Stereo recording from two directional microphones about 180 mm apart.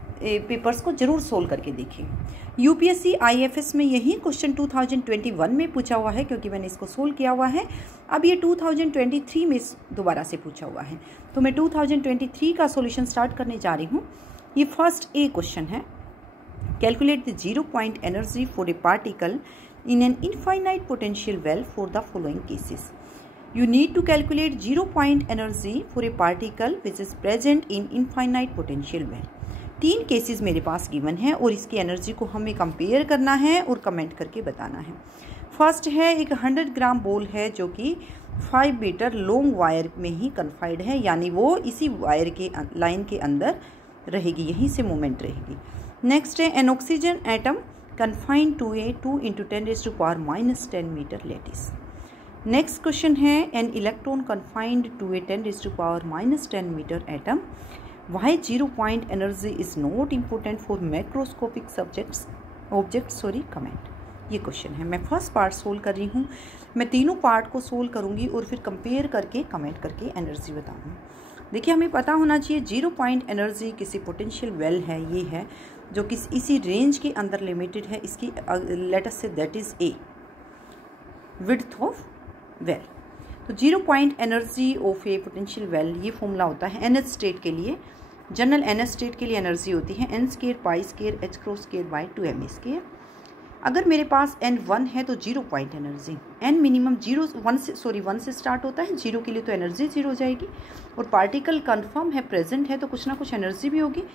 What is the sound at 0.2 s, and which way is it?
A woman's voice, 10° right (ahead or behind).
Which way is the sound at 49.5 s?
10° right (ahead or behind).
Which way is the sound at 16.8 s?
10° right (ahead or behind).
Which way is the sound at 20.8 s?
10° right (ahead or behind).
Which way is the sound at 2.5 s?
10° right (ahead or behind).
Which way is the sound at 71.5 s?
10° right (ahead or behind).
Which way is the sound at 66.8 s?
5° right (ahead or behind).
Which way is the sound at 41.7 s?
10° right (ahead or behind).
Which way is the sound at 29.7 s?
10° right (ahead or behind).